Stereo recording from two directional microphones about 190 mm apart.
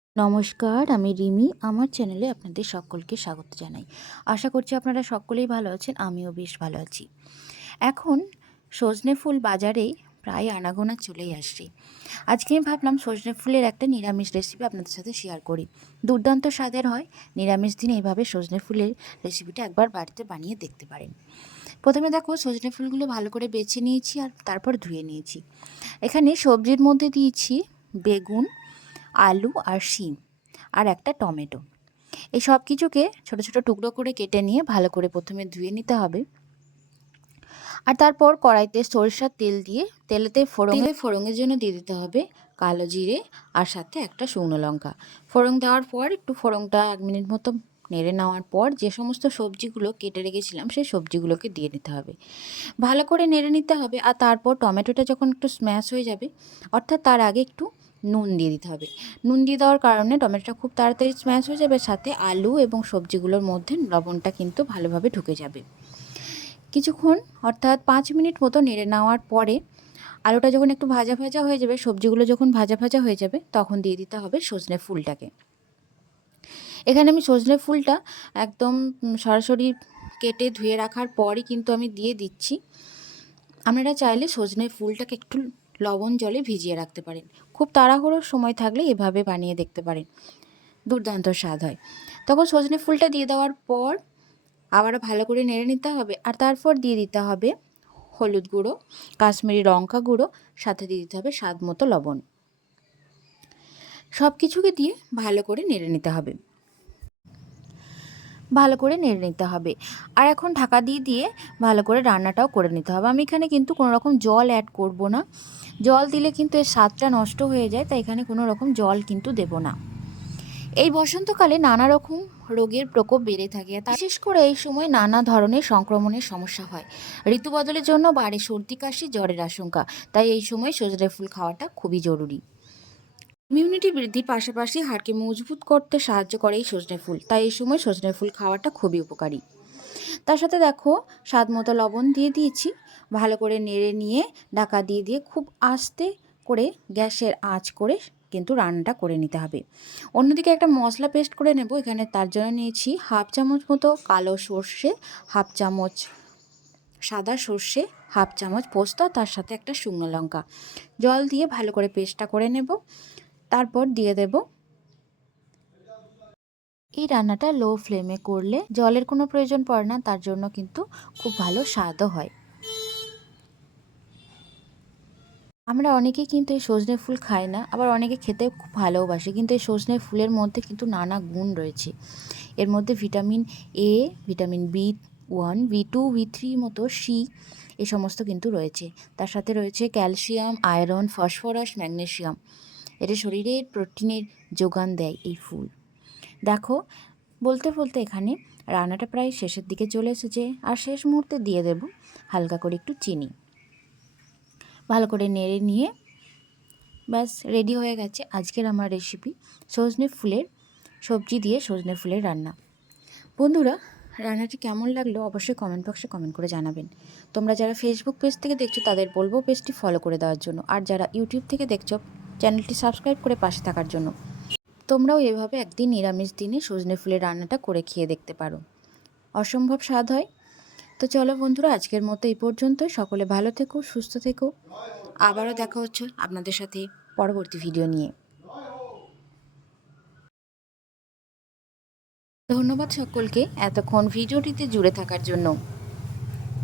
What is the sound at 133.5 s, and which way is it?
A woman's voice, 45° right (ahead or behind).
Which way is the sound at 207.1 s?
30° right (ahead or behind).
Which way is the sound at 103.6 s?
40° right (ahead or behind).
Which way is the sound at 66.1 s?
40° right (ahead or behind).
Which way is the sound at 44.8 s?
40° right (ahead or behind).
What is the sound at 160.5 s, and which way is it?
Speech, 30° right (ahead or behind).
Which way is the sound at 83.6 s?
40° right (ahead or behind).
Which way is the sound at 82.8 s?
30° right (ahead or behind).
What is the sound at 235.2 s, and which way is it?
A woman's voice, 40° right (ahead or behind).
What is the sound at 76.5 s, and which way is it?
Speech, 45° right (ahead or behind).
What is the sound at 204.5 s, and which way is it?
Speech, 30° right (ahead or behind).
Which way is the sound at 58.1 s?
30° right (ahead or behind).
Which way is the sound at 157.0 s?
40° right (ahead or behind).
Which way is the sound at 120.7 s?
45° right (ahead or behind).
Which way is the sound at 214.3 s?
40° right (ahead or behind).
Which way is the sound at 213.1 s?
20° right (ahead or behind).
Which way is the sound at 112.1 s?
35° right (ahead or behind).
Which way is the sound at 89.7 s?
45° right (ahead or behind).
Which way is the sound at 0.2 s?
25° right (ahead or behind).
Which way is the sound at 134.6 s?
45° right (ahead or behind).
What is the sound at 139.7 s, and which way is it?
Speech, 25° right (ahead or behind).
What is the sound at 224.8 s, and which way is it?
A woman's voice, 35° right (ahead or behind).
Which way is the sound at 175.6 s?
35° right (ahead or behind).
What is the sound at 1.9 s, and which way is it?
A woman's voice, 30° right (ahead or behind).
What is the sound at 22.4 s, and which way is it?
Speech, 40° right (ahead or behind).